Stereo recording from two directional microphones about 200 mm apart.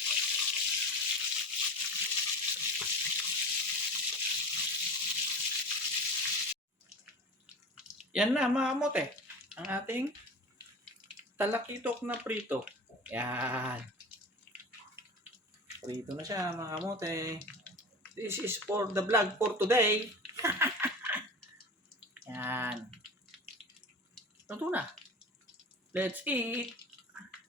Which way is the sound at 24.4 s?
10° right (ahead or behind).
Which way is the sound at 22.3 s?
10° right (ahead or behind).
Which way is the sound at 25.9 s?
10° right (ahead or behind).